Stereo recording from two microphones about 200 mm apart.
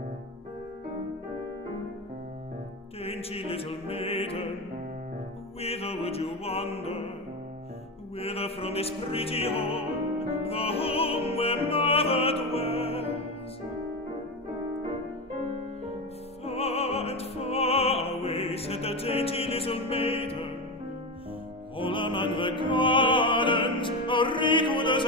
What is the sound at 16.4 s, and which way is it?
Music, 30° left (ahead or behind).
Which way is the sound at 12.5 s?
30° left (ahead or behind).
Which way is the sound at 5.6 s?
30° left (ahead or behind).